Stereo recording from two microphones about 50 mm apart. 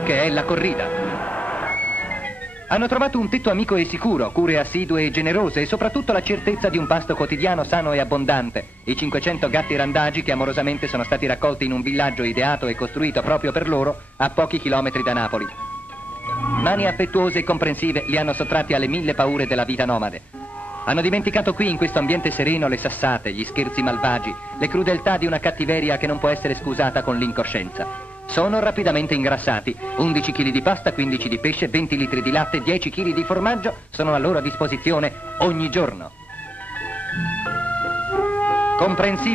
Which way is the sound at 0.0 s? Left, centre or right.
Left.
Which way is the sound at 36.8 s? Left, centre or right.
Left.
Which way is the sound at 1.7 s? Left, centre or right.
Left.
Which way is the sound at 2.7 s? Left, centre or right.
Left.